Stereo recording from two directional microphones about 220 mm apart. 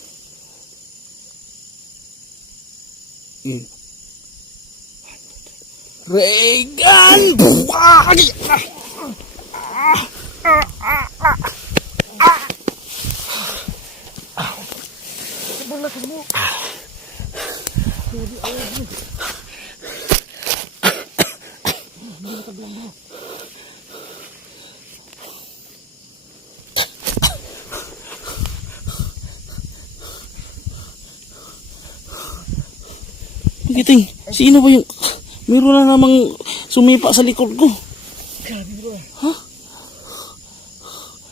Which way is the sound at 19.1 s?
Centre (ahead or behind).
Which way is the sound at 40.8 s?
20° left (ahead or behind).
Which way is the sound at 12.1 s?
20° right (ahead or behind).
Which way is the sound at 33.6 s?
35° left (ahead or behind).